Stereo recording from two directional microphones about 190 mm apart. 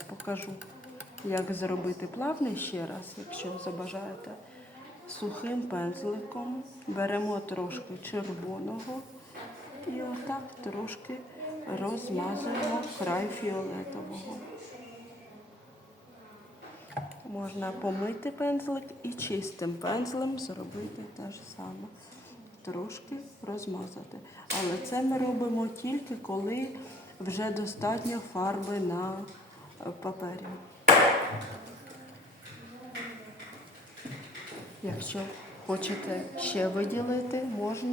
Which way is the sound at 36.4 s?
5° left (ahead or behind).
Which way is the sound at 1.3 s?
10° left (ahead or behind).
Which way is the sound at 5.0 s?
5° left (ahead or behind).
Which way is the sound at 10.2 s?
10° left (ahead or behind).